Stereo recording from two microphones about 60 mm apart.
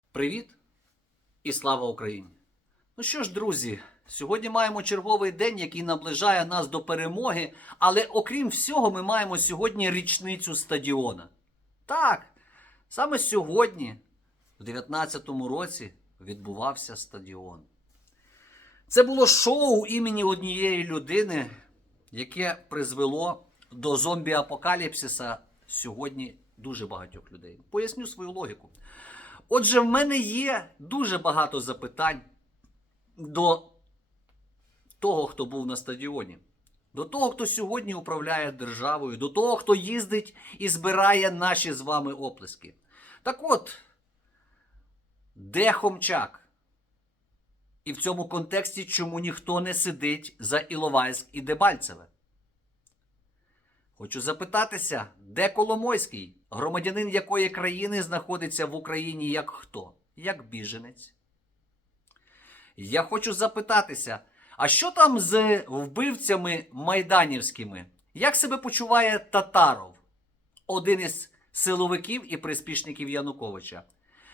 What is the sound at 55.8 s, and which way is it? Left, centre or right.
Speech, left.